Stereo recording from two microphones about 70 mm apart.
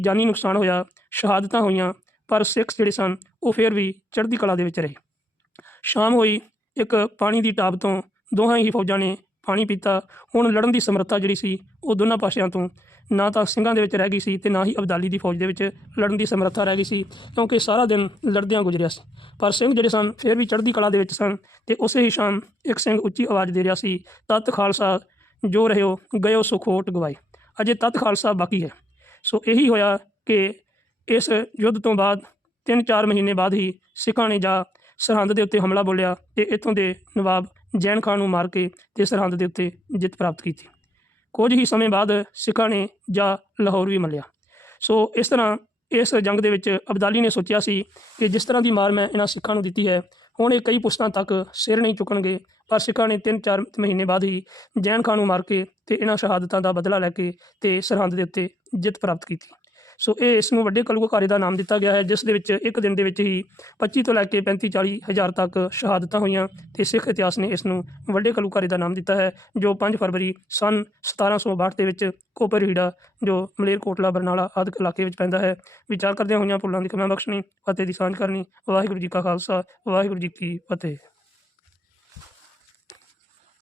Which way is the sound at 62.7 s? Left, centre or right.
Left.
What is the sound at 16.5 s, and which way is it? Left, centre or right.
Speech, left.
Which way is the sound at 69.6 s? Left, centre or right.
Left.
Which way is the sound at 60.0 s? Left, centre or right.
Left.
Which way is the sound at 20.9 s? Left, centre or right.
Left.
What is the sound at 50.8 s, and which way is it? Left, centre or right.
Speech, left.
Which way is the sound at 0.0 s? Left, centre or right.
Left.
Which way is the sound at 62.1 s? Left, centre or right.
Left.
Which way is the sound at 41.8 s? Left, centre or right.
Left.